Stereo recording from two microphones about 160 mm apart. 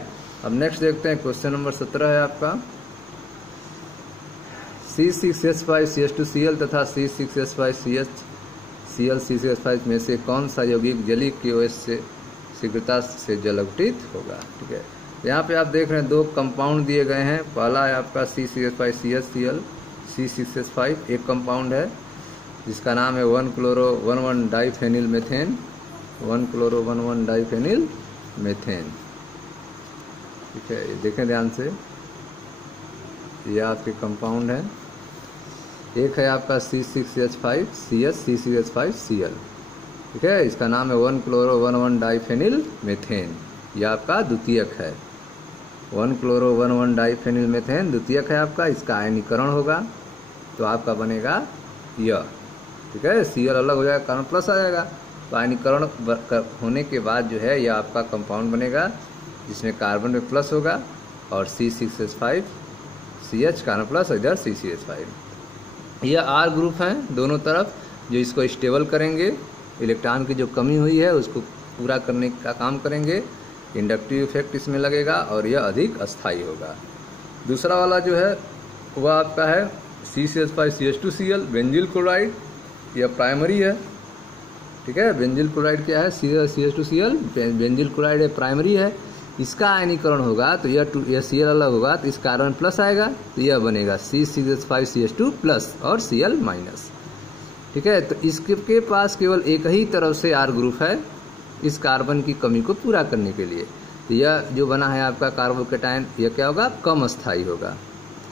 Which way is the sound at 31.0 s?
15° left (ahead or behind).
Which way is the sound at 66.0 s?
5° left (ahead or behind).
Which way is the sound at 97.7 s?
20° left (ahead or behind).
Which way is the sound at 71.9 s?
Centre (ahead or behind).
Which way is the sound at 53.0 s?
10° left (ahead or behind).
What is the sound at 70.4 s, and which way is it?
Speech, 20° left (ahead or behind).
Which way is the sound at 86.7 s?
35° left (ahead or behind).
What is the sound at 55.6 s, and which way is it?
Speech, 5° left (ahead or behind).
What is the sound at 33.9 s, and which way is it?
Speech, 10° left (ahead or behind).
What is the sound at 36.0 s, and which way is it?
Speech, 20° left (ahead or behind).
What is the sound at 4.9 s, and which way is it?
Speech, 15° left (ahead or behind).